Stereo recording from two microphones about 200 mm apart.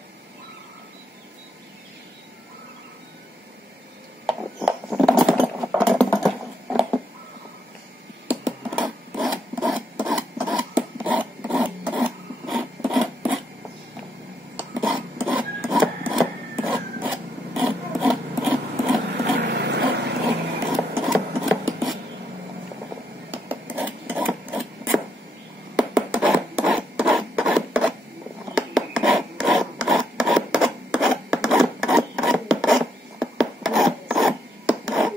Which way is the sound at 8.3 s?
Centre (ahead or behind).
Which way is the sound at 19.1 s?
60° right (ahead or behind).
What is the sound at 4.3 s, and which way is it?
Clip-clop, centre (ahead or behind).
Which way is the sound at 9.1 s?
Centre (ahead or behind).